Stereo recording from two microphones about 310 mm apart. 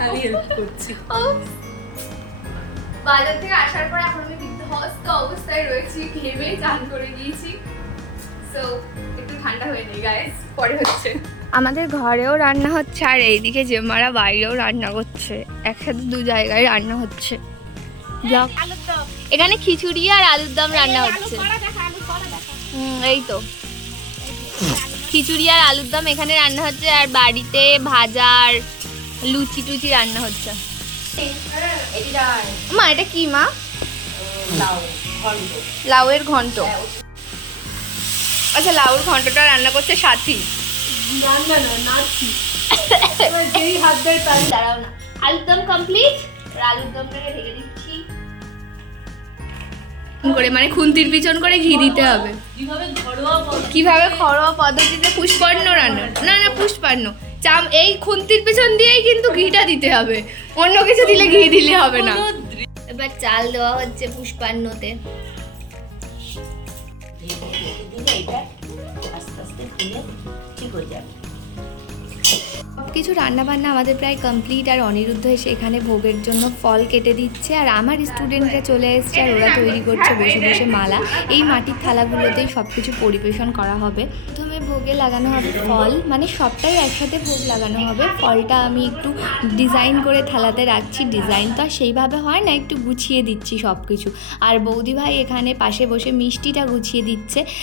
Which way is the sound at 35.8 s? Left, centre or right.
Centre.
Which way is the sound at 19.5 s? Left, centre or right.
Centre.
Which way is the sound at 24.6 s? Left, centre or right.
Centre.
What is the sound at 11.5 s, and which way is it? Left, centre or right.
A woman's voice, centre.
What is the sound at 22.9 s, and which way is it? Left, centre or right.
Speech, centre.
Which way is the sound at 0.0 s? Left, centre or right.
Left.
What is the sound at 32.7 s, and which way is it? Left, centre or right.
Speech, centre.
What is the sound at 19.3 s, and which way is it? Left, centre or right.
Speech, centre.